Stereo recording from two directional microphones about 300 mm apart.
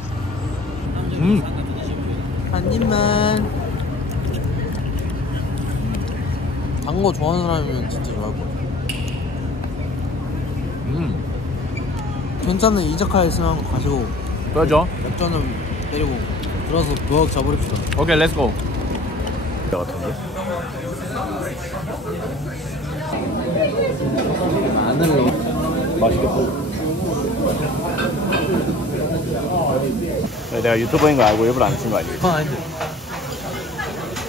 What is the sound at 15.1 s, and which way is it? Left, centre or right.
Speech, left.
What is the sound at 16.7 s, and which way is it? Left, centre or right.
Speech, left.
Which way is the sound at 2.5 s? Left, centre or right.
Centre.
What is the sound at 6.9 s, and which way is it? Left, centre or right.
Speech, centre.